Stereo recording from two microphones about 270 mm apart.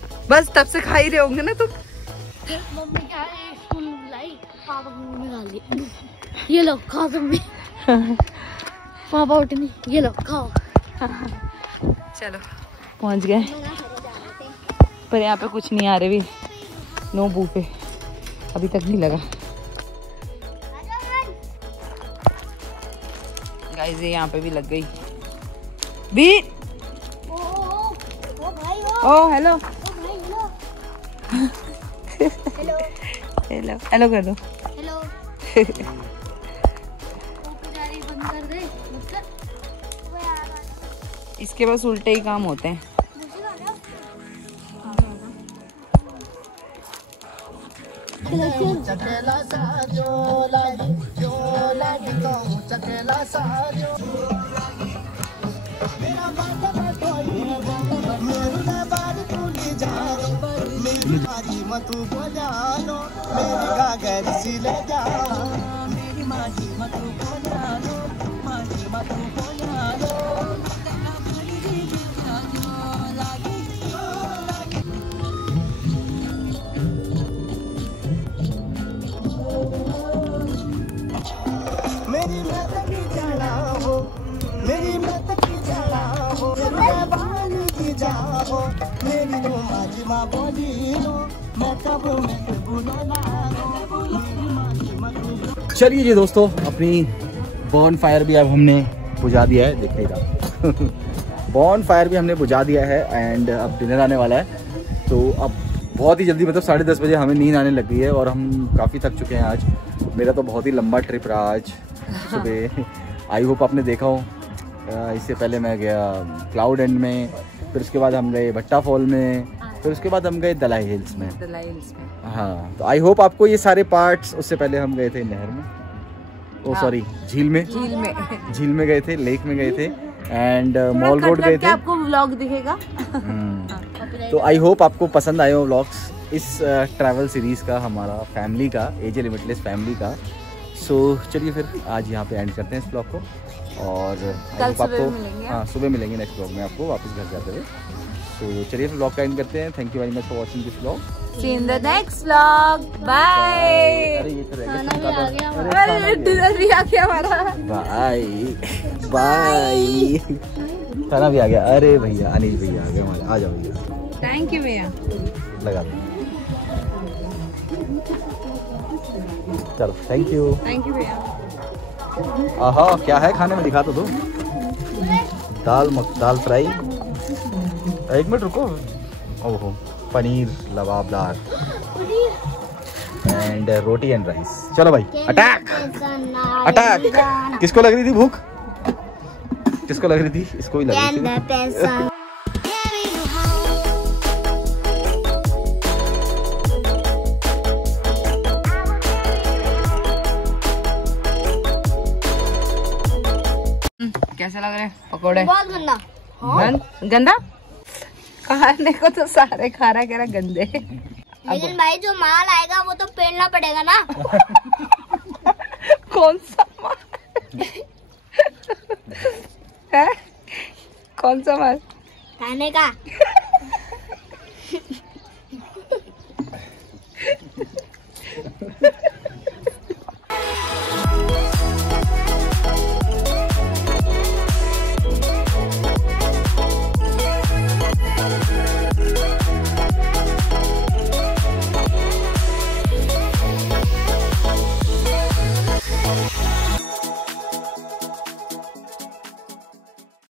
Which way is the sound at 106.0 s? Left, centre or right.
Centre.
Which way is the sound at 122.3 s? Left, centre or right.
Centre.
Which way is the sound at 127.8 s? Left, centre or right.
Centre.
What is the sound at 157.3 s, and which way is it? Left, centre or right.
Speech, centre.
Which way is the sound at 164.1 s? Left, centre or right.
Right.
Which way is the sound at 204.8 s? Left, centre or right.
Centre.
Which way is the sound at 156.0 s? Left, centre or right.
Centre.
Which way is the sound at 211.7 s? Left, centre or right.
Right.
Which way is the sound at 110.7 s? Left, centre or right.
Centre.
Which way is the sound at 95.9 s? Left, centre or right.
Centre.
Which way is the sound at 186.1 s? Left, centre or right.
Centre.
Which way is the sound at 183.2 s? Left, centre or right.
Centre.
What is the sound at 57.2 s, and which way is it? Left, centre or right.
Music, centre.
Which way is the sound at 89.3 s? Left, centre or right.
Left.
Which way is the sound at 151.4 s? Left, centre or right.
Centre.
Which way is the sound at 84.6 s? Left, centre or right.
Centre.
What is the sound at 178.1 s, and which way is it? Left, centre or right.
Speech, centre.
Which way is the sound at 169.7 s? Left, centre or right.
Centre.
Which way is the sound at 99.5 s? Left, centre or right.
Right.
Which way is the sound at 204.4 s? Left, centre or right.
Centre.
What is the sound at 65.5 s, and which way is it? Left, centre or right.
Music, centre.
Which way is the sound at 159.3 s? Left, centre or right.
Centre.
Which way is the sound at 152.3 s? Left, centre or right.
Centre.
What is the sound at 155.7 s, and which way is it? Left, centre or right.
Speech, centre.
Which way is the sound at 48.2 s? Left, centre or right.
Right.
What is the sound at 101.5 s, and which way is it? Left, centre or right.
Speech, centre.